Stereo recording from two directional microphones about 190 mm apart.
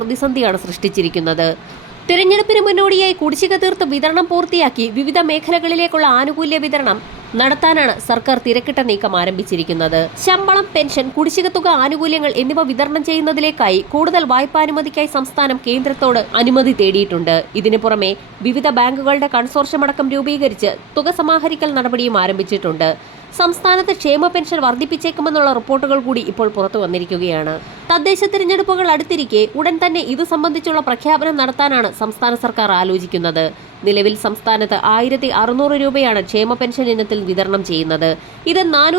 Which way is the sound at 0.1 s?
35° right (ahead or behind).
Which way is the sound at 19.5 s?
30° right (ahead or behind).